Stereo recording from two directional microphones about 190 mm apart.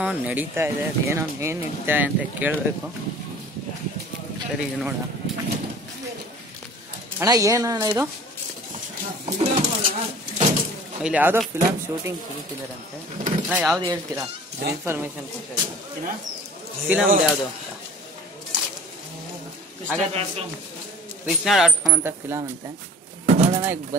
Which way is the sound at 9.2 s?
25° right (ahead or behind).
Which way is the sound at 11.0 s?
5° right (ahead or behind).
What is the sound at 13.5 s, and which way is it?
Speech, 5° right (ahead or behind).